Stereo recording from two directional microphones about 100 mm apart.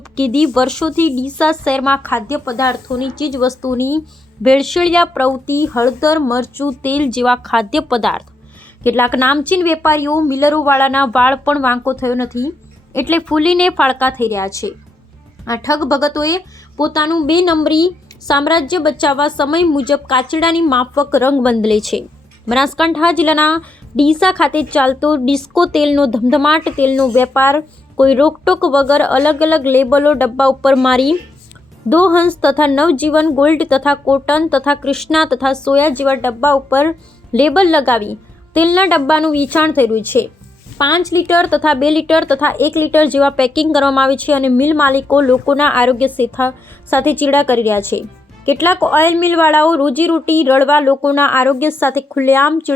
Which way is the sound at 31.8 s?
15° left (ahead or behind).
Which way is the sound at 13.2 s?
10° left (ahead or behind).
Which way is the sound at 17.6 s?
40° left (ahead or behind).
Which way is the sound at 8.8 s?
20° left (ahead or behind).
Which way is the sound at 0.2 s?
10° left (ahead or behind).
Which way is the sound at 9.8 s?
25° left (ahead or behind).